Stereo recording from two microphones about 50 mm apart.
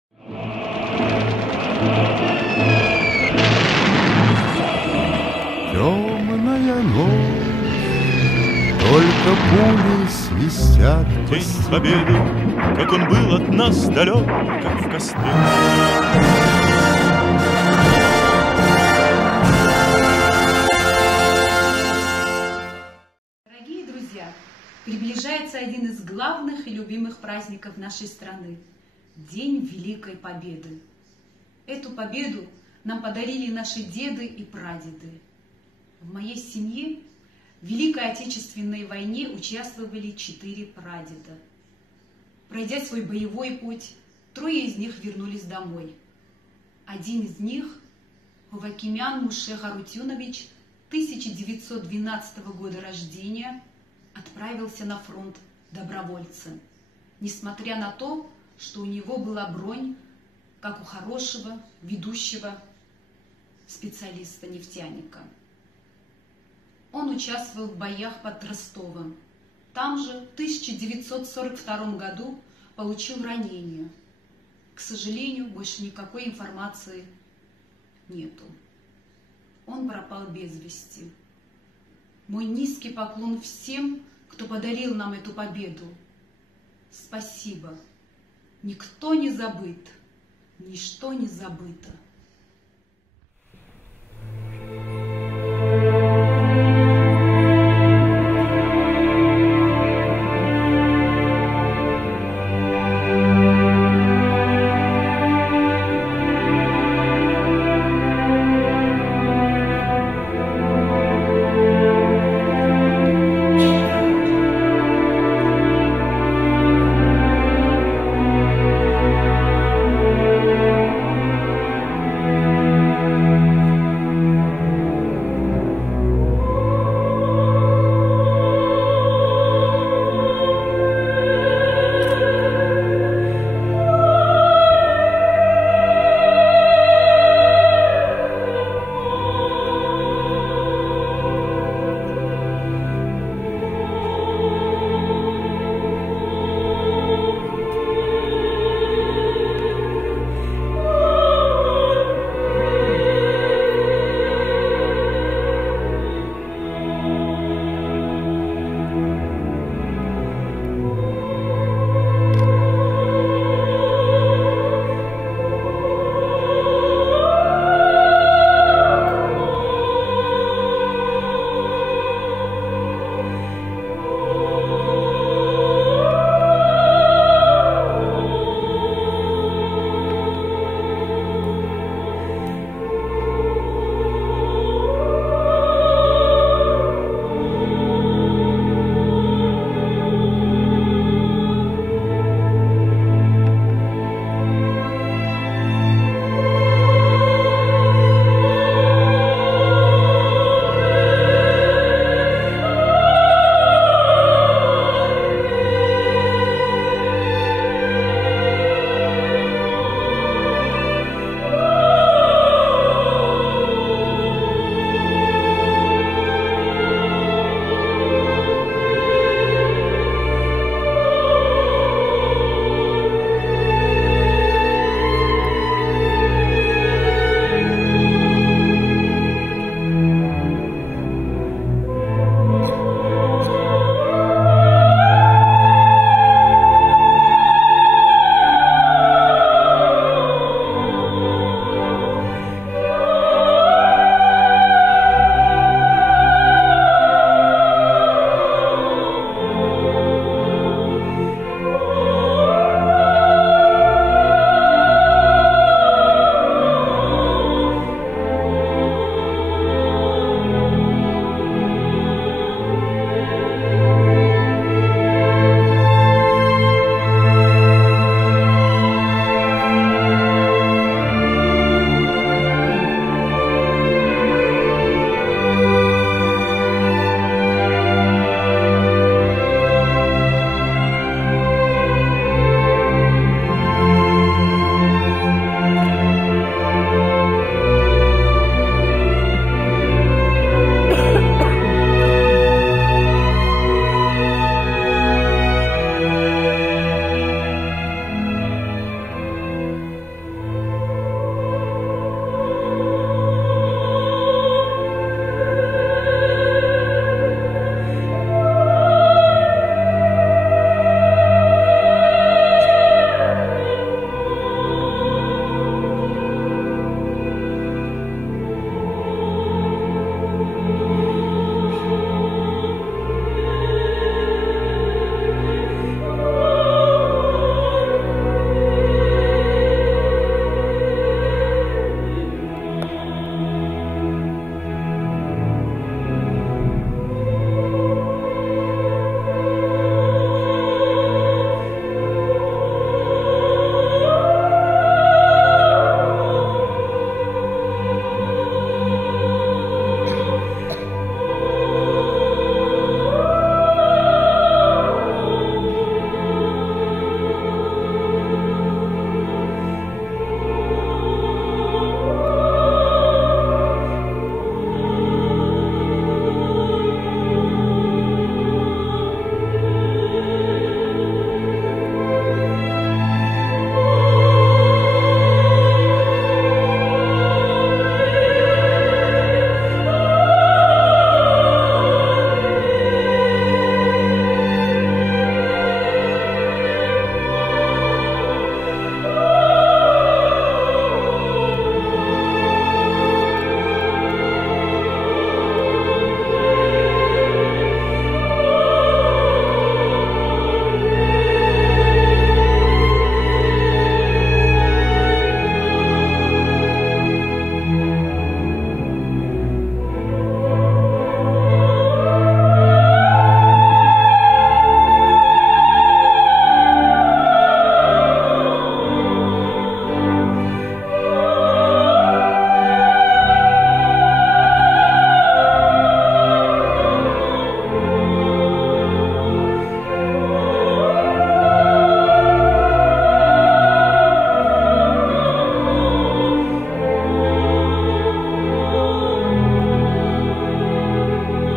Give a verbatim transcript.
Темная ночь, только пули свистят. День победы, как он был от нас далек, как в костре. Дорогие друзья, приближается один из главных и любимых праздников нашей страны – День Великой Победы. Эту победу нам подарили наши деды и прадеды. В моей семье в Великой Отечественной войне участвовали четыре прадеда. Пройдя свой боевой путь, трое из них вернулись домой. Один из них, Хувакимян Муше Харутюнович, тысяча девятьсот двенадцатого года рождения, отправился на фронт добровольцем, несмотря на то, что у него была бронь, как у хорошего, ведущего специалиста-нефтяника. Он участвовал в боях под Ростовом. Там же в тысяча девятьсот сорок втором году получил ранение. К сожалению, больше никакой информации нету. Он пропал без вести. Мой низкий поклон всем, кто подарил нам эту победу. Спасибо. Никто не забыт, ничто не забыто.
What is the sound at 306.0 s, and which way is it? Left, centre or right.
Music, left.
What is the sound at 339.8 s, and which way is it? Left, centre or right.
Music, left.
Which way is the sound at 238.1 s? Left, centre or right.
Left.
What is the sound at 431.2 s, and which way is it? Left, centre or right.
Music, left.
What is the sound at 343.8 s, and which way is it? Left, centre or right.
Music, left.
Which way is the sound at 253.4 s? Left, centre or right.
Left.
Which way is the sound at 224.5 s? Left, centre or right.
Centre.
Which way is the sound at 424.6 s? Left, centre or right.
Left.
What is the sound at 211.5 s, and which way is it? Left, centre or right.
Opera, left.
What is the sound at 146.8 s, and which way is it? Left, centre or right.
Music, left.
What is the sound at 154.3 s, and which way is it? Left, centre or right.
Music, left.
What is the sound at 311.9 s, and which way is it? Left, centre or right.
Music, right.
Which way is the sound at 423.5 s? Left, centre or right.
Left.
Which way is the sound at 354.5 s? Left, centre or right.
Left.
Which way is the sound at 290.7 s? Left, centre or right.
Left.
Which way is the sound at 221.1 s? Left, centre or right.
Left.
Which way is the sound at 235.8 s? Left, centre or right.
Left.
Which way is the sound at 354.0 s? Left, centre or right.
Left.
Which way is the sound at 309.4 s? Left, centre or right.
Left.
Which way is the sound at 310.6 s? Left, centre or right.
Right.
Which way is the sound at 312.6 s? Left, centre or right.
Left.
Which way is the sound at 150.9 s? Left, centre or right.
Right.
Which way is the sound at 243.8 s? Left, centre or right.
Left.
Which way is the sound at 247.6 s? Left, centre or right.
Left.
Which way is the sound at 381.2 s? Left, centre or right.
Left.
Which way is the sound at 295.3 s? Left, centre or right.
Left.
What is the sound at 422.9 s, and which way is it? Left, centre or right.
Opera, left.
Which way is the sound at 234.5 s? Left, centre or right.
Left.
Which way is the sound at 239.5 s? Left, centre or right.
Left.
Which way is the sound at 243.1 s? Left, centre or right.
Left.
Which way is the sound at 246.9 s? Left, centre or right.
Left.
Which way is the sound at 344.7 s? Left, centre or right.
Left.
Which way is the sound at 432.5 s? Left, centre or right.
Left.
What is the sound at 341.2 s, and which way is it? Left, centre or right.
Opera, right.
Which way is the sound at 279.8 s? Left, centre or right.
Left.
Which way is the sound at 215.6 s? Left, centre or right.
Left.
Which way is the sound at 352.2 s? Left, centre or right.
Left.